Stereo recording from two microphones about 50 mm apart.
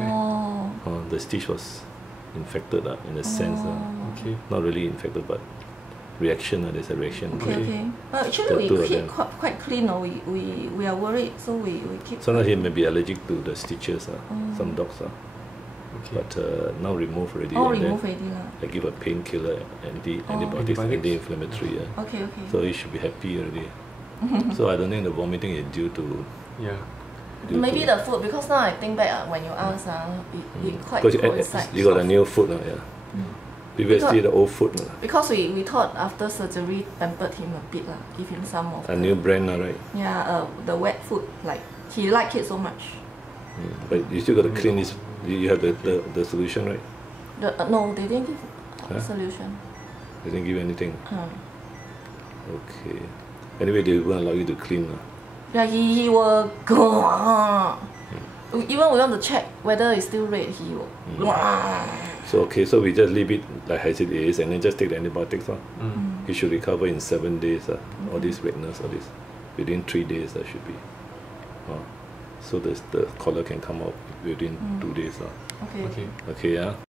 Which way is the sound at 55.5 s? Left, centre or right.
Right.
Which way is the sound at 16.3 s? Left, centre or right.
Centre.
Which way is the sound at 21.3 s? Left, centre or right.
Centre.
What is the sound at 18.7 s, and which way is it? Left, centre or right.
Speech, centre.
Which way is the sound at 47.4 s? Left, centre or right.
Right.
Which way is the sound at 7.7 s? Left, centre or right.
Right.